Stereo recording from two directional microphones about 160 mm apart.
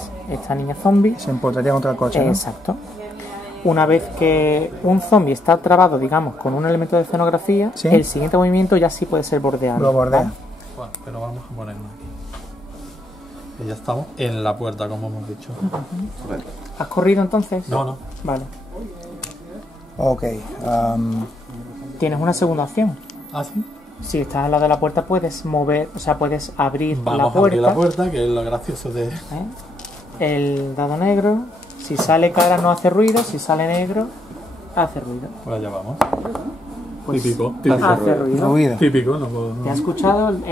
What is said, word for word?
esta niña zombie se empotraría contra el coche, ¿no? Exacto. Una vez que un zombie está trabado, digamos, con un elemento de escenografía, ¿sí? El siguiente movimiento ya sí puede ser bordeado. Lo bordea. ¿Vale? Bueno, pero vamos a ponernos aquí. Y ya estamos en la puerta, como hemos dicho. Uh-huh. ¿Has corrido entonces? No, no. Vale. Ok. Um... Tienes una segunda opción. ¿Ah, sí? Si estás al lado de la puerta puedes mover, o sea, puedes abrir Vamos la puerta. Vamos a abrir la puerta, que es lo gracioso de... ¿Eh? El dado negro, si sale cara no hace ruido, si sale negro hace ruido. Pues allá vamos. Pues típico, típico. Hace ruido. ruido. Típico, no puedo... No. ¿Te has escuchado?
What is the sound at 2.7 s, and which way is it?
A woman's voice, 15° left (ahead or behind).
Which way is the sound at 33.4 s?
10° left (ahead or behind).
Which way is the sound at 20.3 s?
Centre (ahead or behind).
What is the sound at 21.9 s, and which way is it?
Speech, 15° left (ahead or behind).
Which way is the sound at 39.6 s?
15° left (ahead or behind).